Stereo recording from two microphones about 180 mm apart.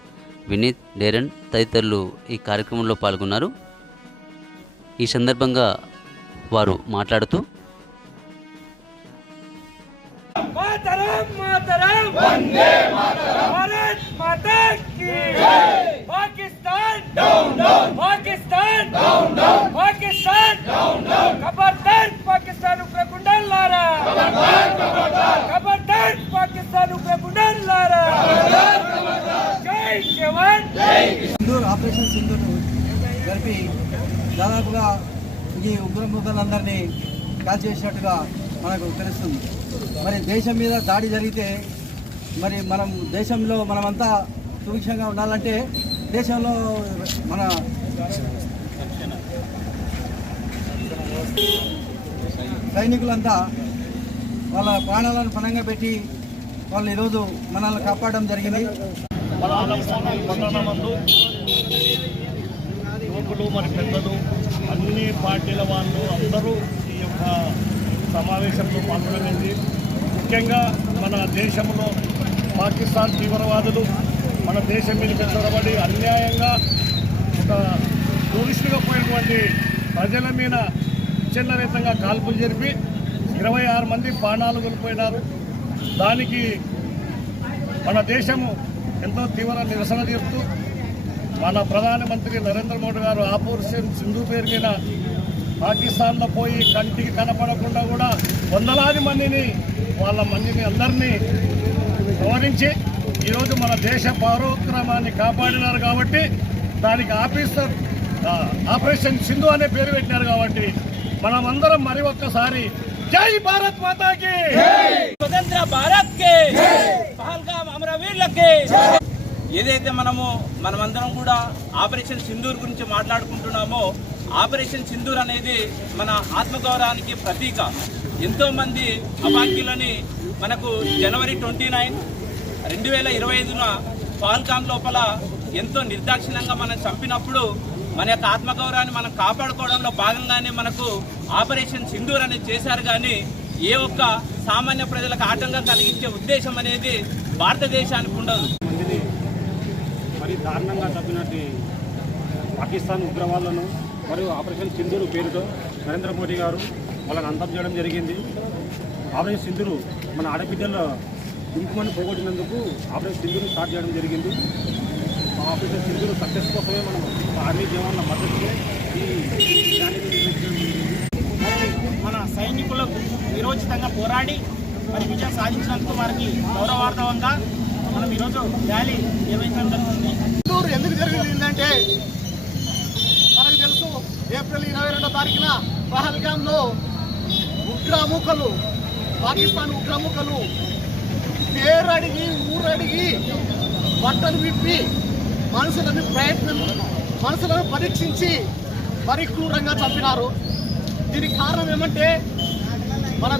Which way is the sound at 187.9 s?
Centre (ahead or behind).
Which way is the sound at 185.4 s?
Centre (ahead or behind).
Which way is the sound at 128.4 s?
10° left (ahead or behind).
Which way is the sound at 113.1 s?
20° right (ahead or behind).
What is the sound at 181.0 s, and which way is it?
Vehicle, centre (ahead or behind).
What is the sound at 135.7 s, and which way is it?
Speech, 10° left (ahead or behind).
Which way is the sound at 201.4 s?
Centre (ahead or behind).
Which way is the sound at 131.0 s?
10° left (ahead or behind).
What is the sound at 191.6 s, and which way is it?
Speech, centre (ahead or behind).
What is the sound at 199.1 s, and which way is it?
Speech, centre (ahead or behind).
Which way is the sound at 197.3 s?
Centre (ahead or behind).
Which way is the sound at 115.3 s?
5° left (ahead or behind).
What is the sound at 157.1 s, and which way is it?
Speech, 5° left (ahead or behind).